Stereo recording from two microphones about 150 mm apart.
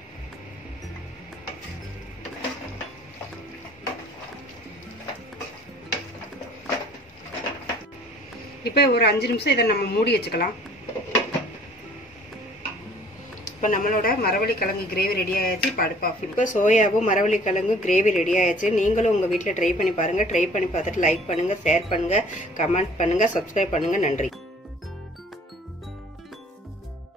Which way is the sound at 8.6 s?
90° left.